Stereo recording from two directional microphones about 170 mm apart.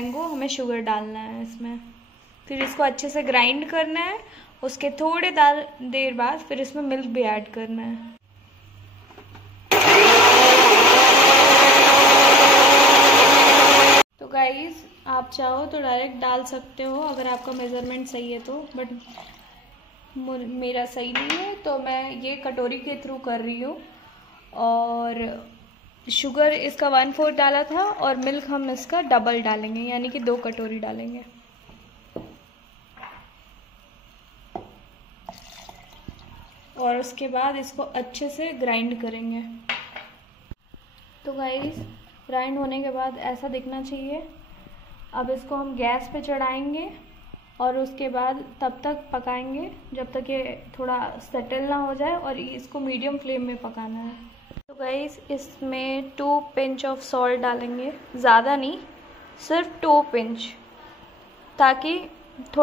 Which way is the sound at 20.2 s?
30° left (ahead or behind).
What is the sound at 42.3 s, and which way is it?
A woman's voice, 25° left (ahead or behind).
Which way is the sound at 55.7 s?
Centre (ahead or behind).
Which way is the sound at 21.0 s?
30° left (ahead or behind).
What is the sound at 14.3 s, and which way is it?
A woman's voice, 25° left (ahead or behind).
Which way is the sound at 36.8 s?
40° left (ahead or behind).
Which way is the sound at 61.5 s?
Centre (ahead or behind).